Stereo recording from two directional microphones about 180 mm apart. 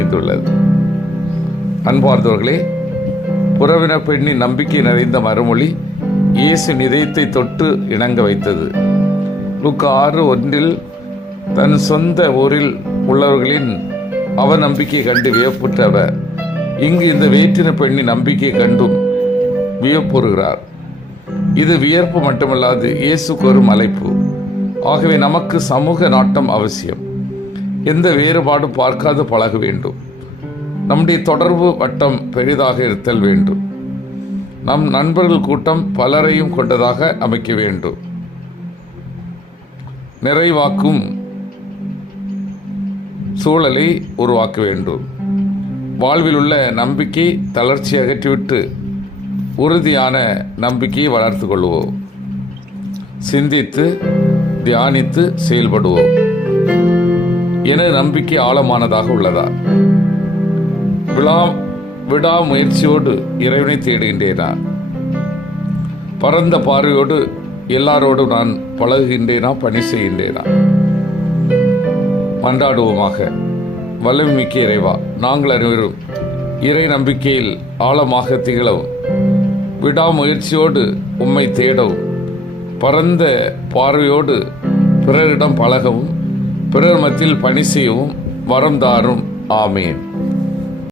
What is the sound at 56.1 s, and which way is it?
Music, 5° right (ahead or behind).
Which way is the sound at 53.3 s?
25° left (ahead or behind).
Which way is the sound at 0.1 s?
20° left (ahead or behind).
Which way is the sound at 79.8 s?
25° left (ahead or behind).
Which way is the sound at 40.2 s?
25° left (ahead or behind).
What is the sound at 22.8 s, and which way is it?
A man's voice, 25° left (ahead or behind).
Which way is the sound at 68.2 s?
25° left (ahead or behind).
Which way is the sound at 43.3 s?
25° left (ahead or behind).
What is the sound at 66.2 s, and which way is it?
A man's voice, 25° left (ahead or behind).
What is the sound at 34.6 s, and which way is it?
A man's voice, 20° left (ahead or behind).